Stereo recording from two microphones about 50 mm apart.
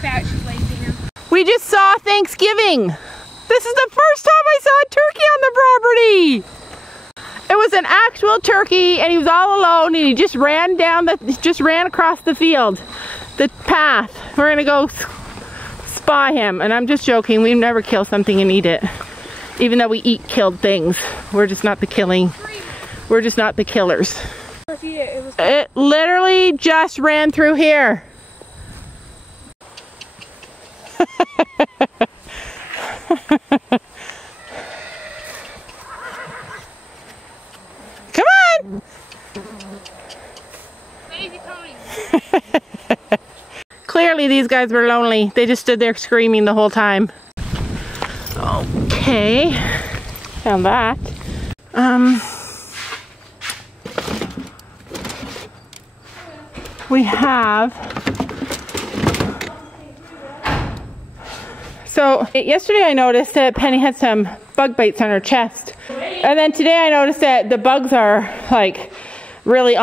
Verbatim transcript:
She's lazy now. We just saw Thanksgiving. This is the first time I saw a turkey on the property. It was an actual turkey, and he was all alone, and he just ran down the, just ran across the field, the path. We're gonna go spy him, and I'm just joking. We never kill something and eat it, even though we eat killed things. We're just not the killing. We're just not the killers. It literally just ran through here. Come on! Lazy Tony. Clearly these guys were lonely. They just stood there screaming the whole time. Okay. Found that. Um we have So yesterday I noticed that Penny had some bug bites on her chest. And then today I noticed that the bugs are like really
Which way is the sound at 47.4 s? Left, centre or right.
Centre.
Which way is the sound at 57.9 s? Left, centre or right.
Centre.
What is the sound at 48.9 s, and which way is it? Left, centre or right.
A woman's voice, centre.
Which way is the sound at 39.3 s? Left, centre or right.
Centre.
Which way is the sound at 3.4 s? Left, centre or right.
Centre.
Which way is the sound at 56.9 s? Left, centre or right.
Left.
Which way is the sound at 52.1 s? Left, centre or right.
Left.